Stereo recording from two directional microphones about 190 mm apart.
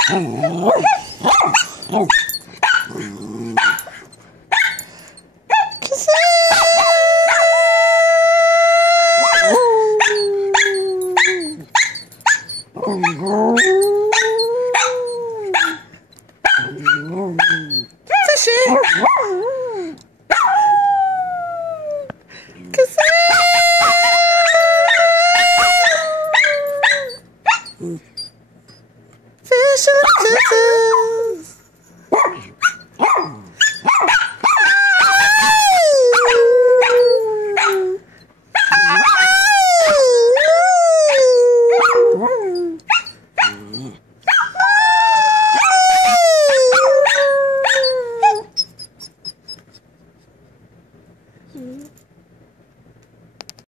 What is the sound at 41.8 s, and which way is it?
Dog, 30° right (ahead or behind).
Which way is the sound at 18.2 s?
10° right (ahead or behind).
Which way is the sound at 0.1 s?
35° right (ahead or behind).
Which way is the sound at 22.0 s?
10° right (ahead or behind).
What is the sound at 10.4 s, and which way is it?
Dog, 5° right (ahead or behind).